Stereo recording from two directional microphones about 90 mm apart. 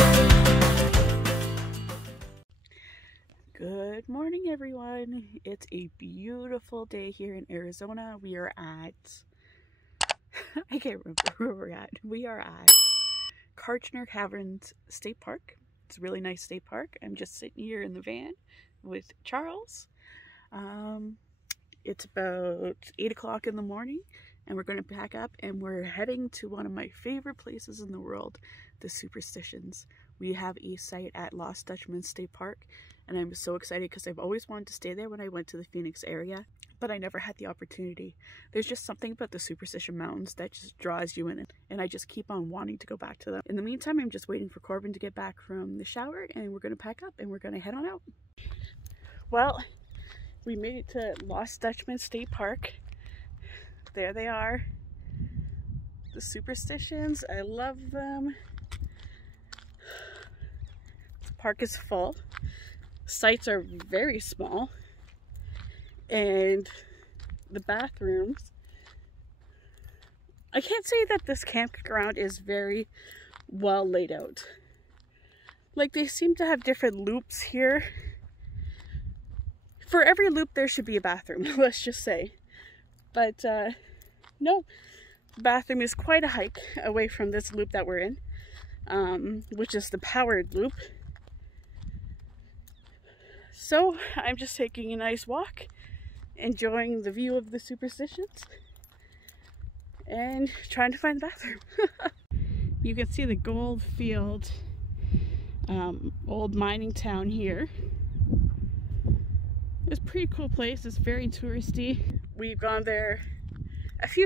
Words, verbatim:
Good morning, everyone. It's a beautiful day here in Arizona. We are at, I can't remember where we're at. We are at Kartchner Caverns State Park. It's a really nice state park. I'm just sitting here in the van with Charles. Um, it's about eight o'clock in the morning and we're going to pack up and we're heading to one of my favorite places in the world, the Superstitions. We have a site at Lost Dutchman State Park and I'm so excited because I've always wanted to stay there when I went to the Phoenix area, but I never had the opportunity. There's just something about the Superstition Mountains that just draws you in, and I just keep on wanting to go back to them. In the meantime, I'm just waiting for Corbin to get back from the shower and we're going to pack up and we're going to head on out. Well, we made it to Lost Dutchman State Park. There they are, the Superstitions. I love them. The park is full. Sites are very small, and the bathrooms, I can't say that this campground is very well laid out. Like, they seem to have different loops here. For every loop there should be a bathroom, let's just say. But uh, no, the bathroom is quite a hike away from this loop that we're in, um, which is the powered loop. So I'm just taking a nice walk, enjoying the view of the Superstitions, and trying to find the bathroom. You can see the Goldfield um, old mining town here. It's a pretty cool place. It's very touristy. We've gone there a few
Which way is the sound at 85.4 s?
40° left (ahead or behind).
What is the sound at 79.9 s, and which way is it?
Speech, 45° left (ahead or behind).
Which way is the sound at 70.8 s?
40° left (ahead or behind).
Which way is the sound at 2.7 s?
35° left (ahead or behind).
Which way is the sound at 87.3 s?
55° left (ahead or behind).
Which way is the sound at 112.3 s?
50° left (ahead or behind).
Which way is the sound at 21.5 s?
40° left (ahead or behind).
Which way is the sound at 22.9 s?
30° left (ahead or behind).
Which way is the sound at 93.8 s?
20° left (ahead or behind).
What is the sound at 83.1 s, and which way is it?
Speech, 70° left (ahead or behind).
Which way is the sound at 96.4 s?
35° left (ahead or behind).